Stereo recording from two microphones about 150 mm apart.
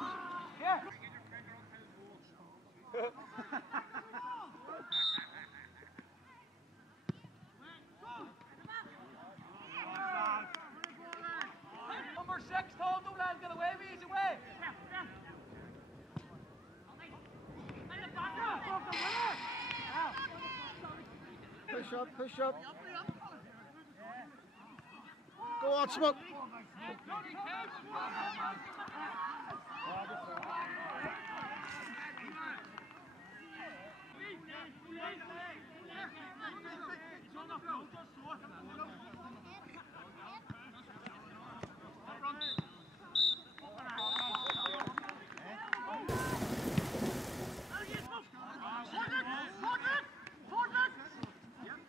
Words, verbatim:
Number six, Tom Nolan, get away, easy way. Push up, push up. Go on, Smoke.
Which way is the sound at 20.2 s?
20° right (ahead or behind).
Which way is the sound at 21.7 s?
10° left (ahead or behind).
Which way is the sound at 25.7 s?
5° left (ahead or behind).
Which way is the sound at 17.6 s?
Centre (ahead or behind).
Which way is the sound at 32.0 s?
Centre (ahead or behind).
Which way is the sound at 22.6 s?
10° right (ahead or behind).